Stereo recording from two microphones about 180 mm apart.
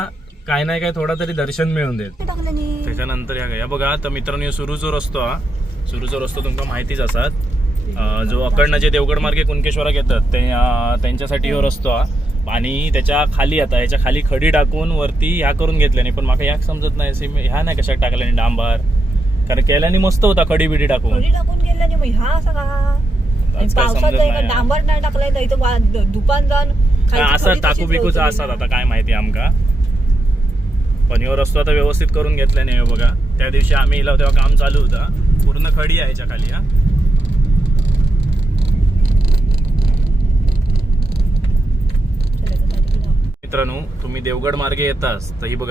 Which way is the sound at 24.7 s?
40° right (ahead or behind).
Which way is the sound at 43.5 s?
15° right (ahead or behind).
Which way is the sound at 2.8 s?
10° right (ahead or behind).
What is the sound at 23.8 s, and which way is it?
Speech, 10° right (ahead or behind).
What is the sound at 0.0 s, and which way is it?
Speech, centre (ahead or behind).